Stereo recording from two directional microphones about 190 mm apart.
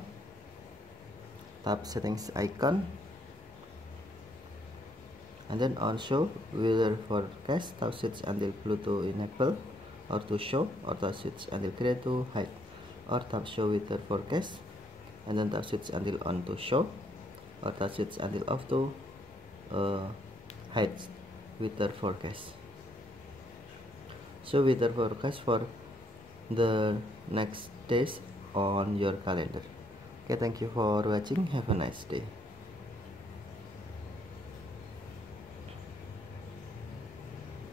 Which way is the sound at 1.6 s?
20° right (ahead or behind).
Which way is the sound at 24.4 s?
25° right (ahead or behind).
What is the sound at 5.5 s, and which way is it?
Speech, 25° right (ahead or behind).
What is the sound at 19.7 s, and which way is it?
Speech, 30° right (ahead or behind).